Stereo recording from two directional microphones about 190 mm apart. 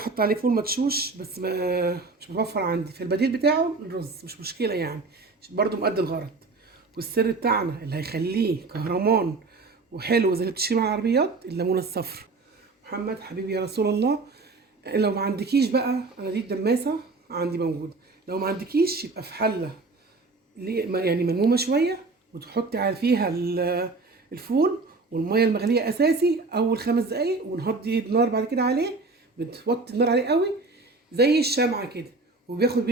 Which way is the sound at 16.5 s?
60° right (ahead or behind).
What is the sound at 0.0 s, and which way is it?
Speech, 50° right (ahead or behind).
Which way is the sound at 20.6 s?
55° right (ahead or behind).